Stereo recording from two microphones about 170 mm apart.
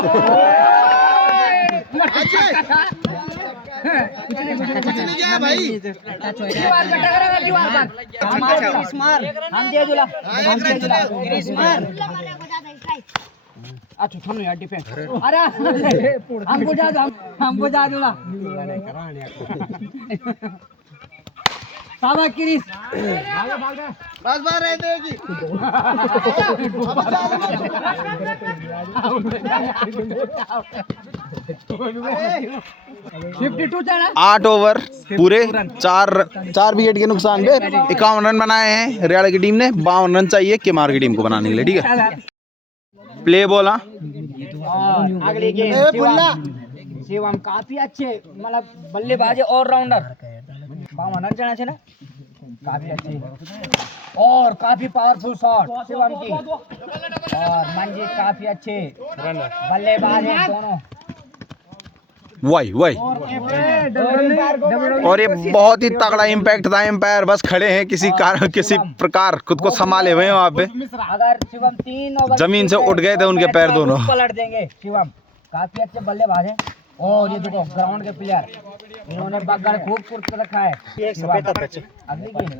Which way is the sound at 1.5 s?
65° left (ahead or behind).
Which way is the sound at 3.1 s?
30° left (ahead or behind).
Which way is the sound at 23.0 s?
20° left (ahead or behind).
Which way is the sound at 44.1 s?
50° left (ahead or behind).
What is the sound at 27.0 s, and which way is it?
Speech, 40° left (ahead or behind).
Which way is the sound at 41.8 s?
50° left (ahead or behind).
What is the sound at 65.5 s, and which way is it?
Speech, 5° right (ahead or behind).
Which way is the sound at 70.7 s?
35° left (ahead or behind).